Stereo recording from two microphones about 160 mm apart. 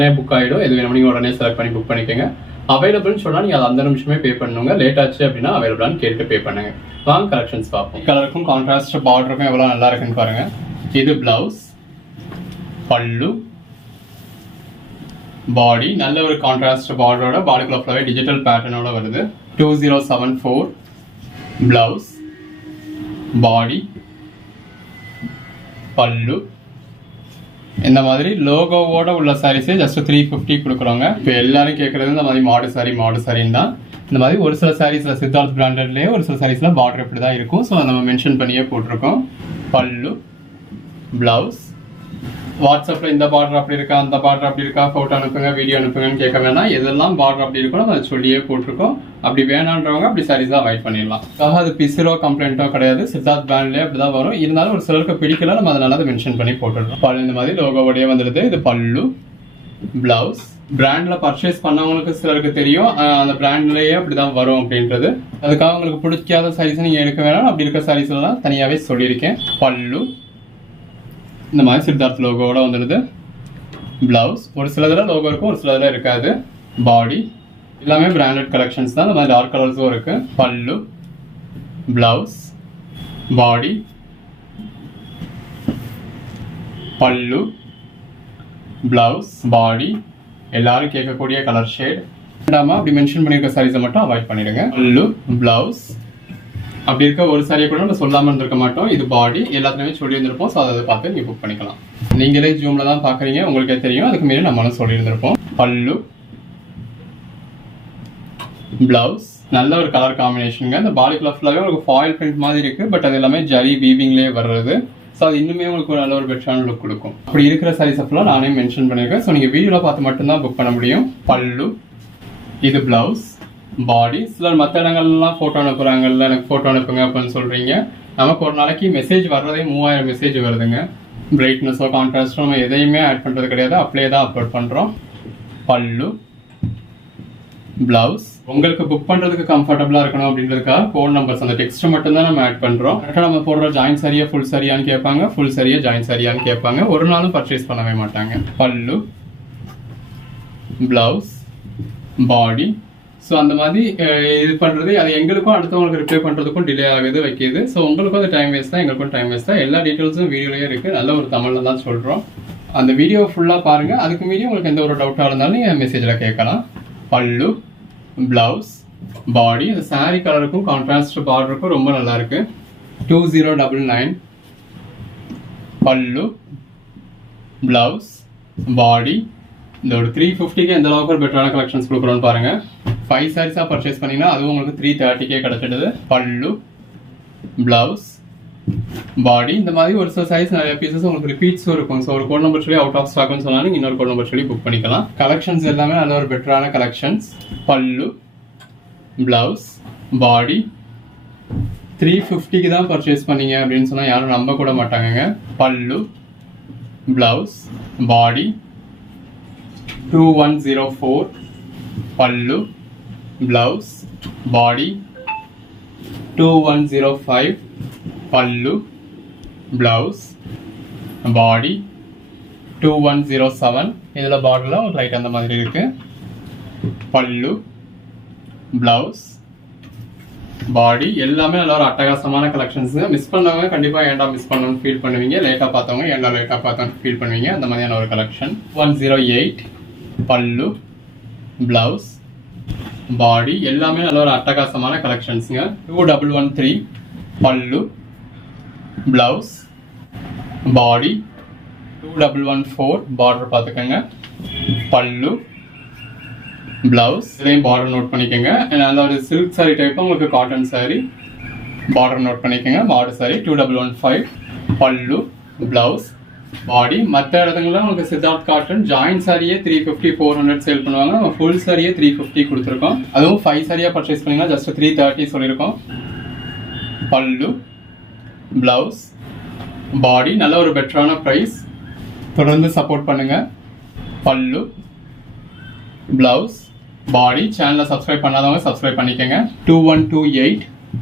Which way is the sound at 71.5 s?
50° right (ahead or behind).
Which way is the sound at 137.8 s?
55° right (ahead or behind).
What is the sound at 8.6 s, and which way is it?
Speech, 60° right (ahead or behind).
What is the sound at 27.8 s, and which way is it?
Speech, 55° right (ahead or behind).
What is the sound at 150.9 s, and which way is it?
Speech, 65° right (ahead or behind).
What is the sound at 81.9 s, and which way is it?
Speech, 55° right (ahead or behind).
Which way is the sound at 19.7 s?
60° right (ahead or behind).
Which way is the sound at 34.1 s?
45° right (ahead or behind).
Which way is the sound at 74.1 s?
60° right (ahead or behind).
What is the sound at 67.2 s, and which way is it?
Speech, 55° right (ahead or behind).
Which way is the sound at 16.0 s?
50° right (ahead or behind).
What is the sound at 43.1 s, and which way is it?
Speech, 50° right (ahead or behind).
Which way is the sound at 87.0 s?
60° right (ahead or behind).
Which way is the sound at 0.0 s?
5° right (ahead or behind).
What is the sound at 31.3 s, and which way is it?
Speech, 60° right (ahead or behind).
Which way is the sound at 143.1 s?
55° right (ahead or behind).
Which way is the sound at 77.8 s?
65° right (ahead or behind).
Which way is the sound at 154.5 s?
60° right (ahead or behind).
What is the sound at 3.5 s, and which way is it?
Speech, 5° right (ahead or behind).